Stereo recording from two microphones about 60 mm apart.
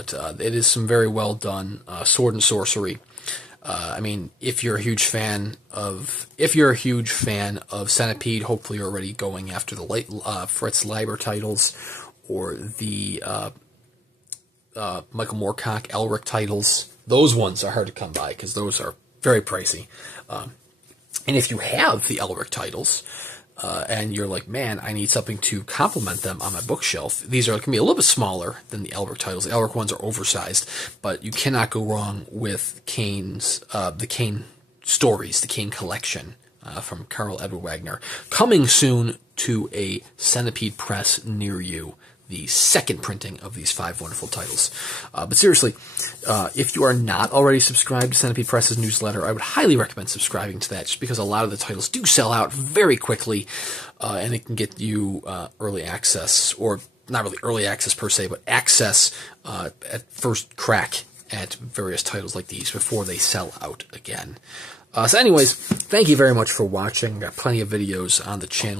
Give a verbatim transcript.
But uh, it is some very well done uh, sword and sorcery. Uh, I mean, if you're a huge fan of if you're a huge fan of Centipede, hopefully you're already going after the late, uh, Fritz Leiber titles or the uh, uh, Michael Moorcock, Elric titles. Those ones are hard to come by because those are very pricey. Um, and if you have the Elric titles uh, and you're like, man, I need something to complement them on my bookshelf, these are going to be a little bit smaller than the Elric titles. The Elric ones are oversized, but you cannot go wrong with Kane's uh, the Kane stories, the Kane collection uh, from Karl Edward Wagner, coming soon to a Centipede press near you. The second printing of these five wonderful titles. Uh, but seriously, uh, if you are not already subscribed to Centipede Press's newsletter, I would highly recommend subscribing to that, just because a lot of the titles do sell out very quickly, uh, and it can get you uh, early access, or not really early access per se, but access uh, at first crack at various titles like these before they sell out again. Uh, so anyways, thank you very much for watching. I've got plenty of videos on the channel.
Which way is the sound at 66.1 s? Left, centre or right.
Right.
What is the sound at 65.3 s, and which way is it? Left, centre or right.
Speech, right.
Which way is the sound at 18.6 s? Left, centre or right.
Right.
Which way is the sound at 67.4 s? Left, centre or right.
Centre.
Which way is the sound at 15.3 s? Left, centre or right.
Centre.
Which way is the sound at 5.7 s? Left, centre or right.
Centre.